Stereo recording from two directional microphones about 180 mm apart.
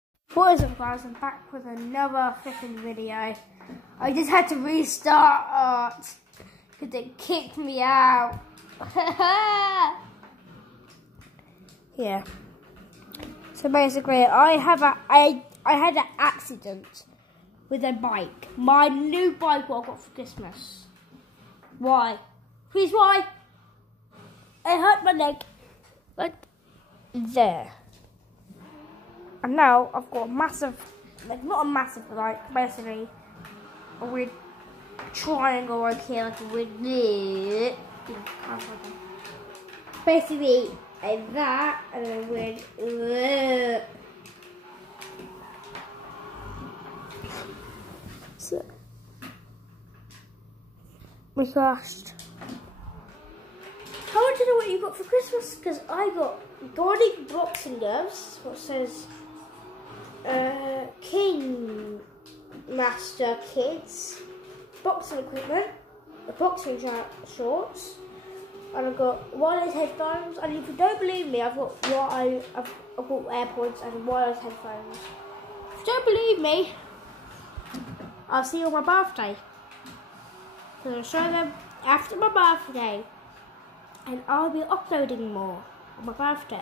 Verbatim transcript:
What is up, guys? I'm back with another freaking video. I just had to restart art because it kicked me out. Yeah. So basically, I have a I I had an accident with a bike. My new bike what I got for Christmas. Why? Please, why? I hurt my leg, like there. And now I've got a massive, like not a massive, but like basically a weird triangle right here, like a weird, basically like that, and then a weird. So we crashed. I want to know what you got for Christmas, because I got Gaudy boxing gloves, what says uh, King Master Kids, boxing equipment, the boxing shorts, and I've got wireless headphones. And if you don't believe me, I've got I've, I've got AirPods and wireless headphones. If you don't believe me, I'll see you on my birthday. So I'll show them after my birthday. And I'll be uploading more on my birthday.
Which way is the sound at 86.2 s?
35° left (ahead or behind).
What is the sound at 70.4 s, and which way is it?
A woman's voice, 10° left (ahead or behind).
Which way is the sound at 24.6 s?
20° left (ahead or behind).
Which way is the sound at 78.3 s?
20° left (ahead or behind).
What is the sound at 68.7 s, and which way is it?
A woman's voice, 20° left (ahead or behind).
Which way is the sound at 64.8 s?
20° left (ahead or behind).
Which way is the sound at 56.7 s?
20° left (ahead or behind).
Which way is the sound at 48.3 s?
15° left (ahead or behind).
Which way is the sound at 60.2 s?
25° left (ahead or behind).